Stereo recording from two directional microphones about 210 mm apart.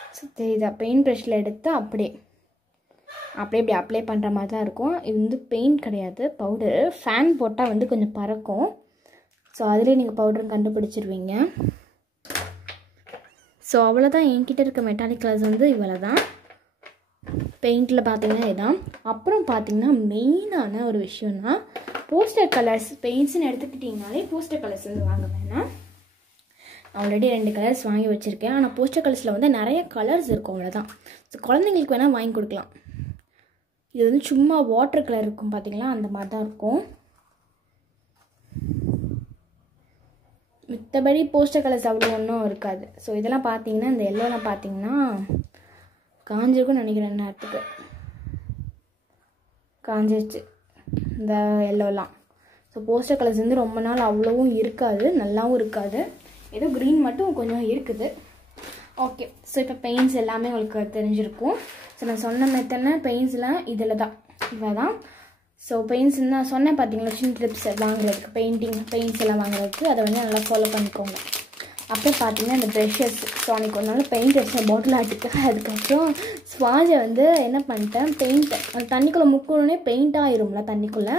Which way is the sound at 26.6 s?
30° right (ahead or behind).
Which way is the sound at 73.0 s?
5° right (ahead or behind).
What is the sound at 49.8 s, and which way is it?
Speech, 10° right (ahead or behind).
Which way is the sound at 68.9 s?
25° right (ahead or behind).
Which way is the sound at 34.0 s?
35° right (ahead or behind).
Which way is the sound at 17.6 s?
30° right (ahead or behind).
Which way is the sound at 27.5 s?
35° right (ahead or behind).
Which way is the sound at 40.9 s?
20° right (ahead or behind).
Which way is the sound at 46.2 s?
25° right (ahead or behind).